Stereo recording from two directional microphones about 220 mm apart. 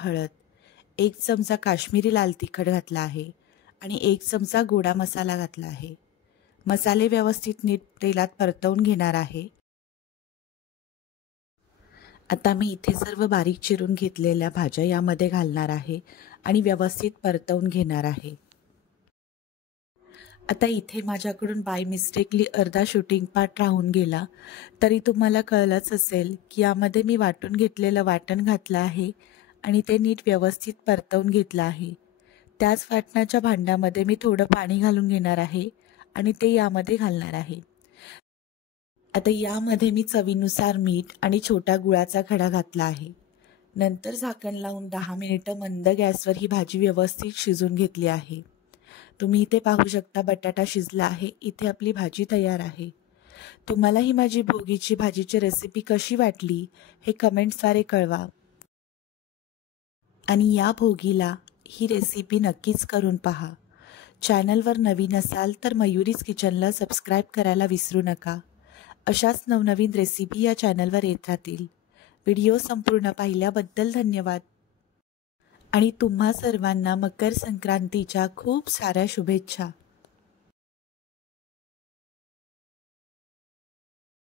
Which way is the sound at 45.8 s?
50° left (ahead or behind).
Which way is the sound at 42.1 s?
50° left (ahead or behind).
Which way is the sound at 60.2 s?
50° left (ahead or behind).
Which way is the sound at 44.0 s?
Centre (ahead or behind).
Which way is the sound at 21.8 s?
50° left (ahead or behind).